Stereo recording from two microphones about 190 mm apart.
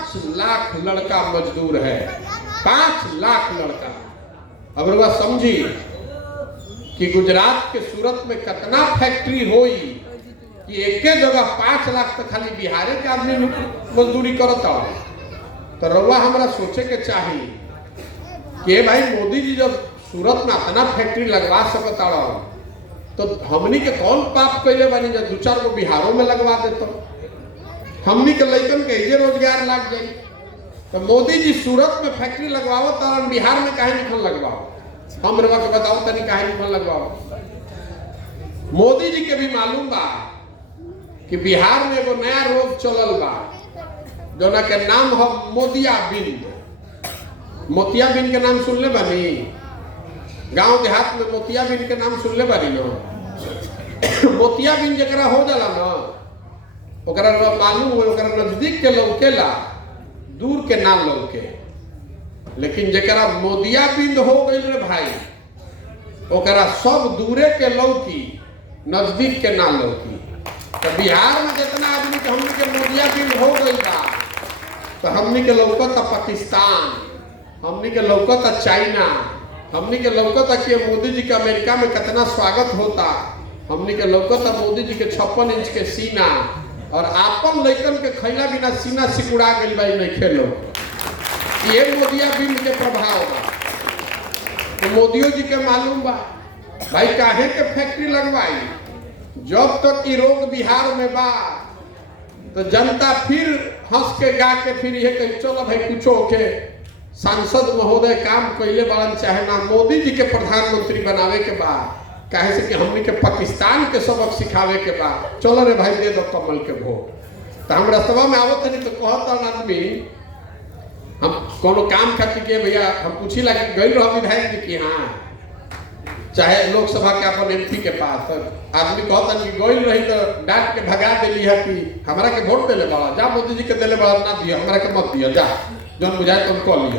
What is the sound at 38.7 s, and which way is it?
A man's voice, 55° left (ahead or behind).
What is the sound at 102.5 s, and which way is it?
Speech, 55° left (ahead or behind).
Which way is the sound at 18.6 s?
55° left (ahead or behind).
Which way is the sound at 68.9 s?
55° left (ahead or behind).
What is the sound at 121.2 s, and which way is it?
A man's voice, 55° left (ahead or behind).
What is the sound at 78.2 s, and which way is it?
A man's voice, 55° left (ahead or behind).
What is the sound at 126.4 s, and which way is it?
A man's voice, 55° left (ahead or behind).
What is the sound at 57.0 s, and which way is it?
A man's voice, 55° left (ahead or behind).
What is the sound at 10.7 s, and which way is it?
A man's voice, 55° left (ahead or behind).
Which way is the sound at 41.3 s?
55° left (ahead or behind).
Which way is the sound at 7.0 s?
55° left (ahead or behind).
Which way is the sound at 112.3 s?
55° left (ahead or behind).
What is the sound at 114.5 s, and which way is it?
A man's voice, 55° left (ahead or behind).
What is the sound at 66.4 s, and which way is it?
A man's voice, 55° left (ahead or behind).